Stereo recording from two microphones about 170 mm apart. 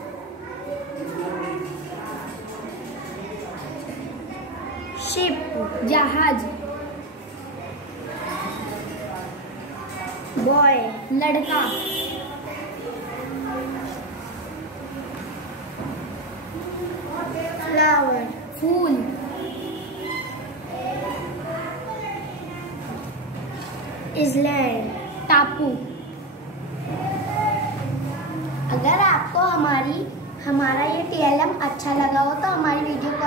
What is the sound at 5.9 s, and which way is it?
A woman's voice, 60° left (ahead or behind).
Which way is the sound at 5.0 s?
80° left.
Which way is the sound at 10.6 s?
70° left (ahead or behind).